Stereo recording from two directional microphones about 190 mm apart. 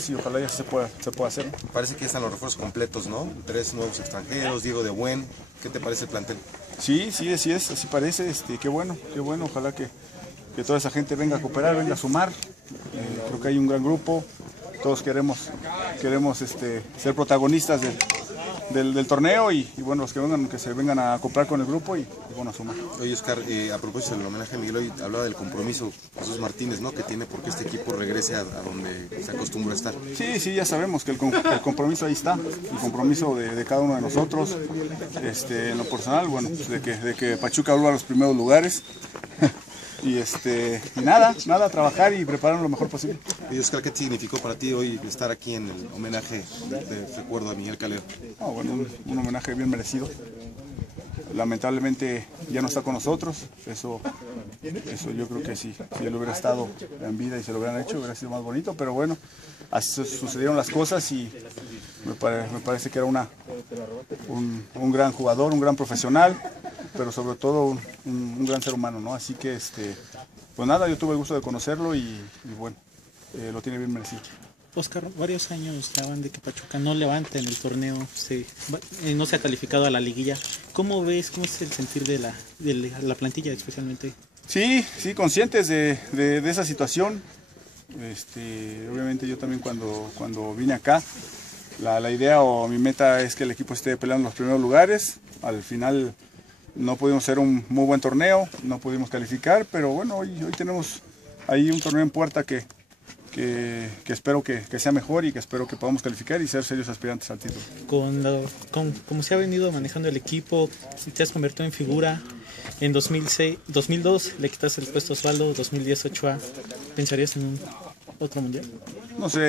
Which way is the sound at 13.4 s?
10° left (ahead or behind).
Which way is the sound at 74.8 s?
40° left (ahead or behind).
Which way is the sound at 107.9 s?
45° left (ahead or behind).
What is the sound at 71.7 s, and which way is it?
Speech, centre (ahead or behind).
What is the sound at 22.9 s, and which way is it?
Speech, 15° left (ahead or behind).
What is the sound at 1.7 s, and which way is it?
Speech, 10° left (ahead or behind).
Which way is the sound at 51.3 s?
Centre (ahead or behind).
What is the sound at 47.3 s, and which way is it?
Speech, 15° left (ahead or behind).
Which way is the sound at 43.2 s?
15° left (ahead or behind).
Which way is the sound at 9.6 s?
5° left (ahead or behind).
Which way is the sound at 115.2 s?
65° left (ahead or behind).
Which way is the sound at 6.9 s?
Centre (ahead or behind).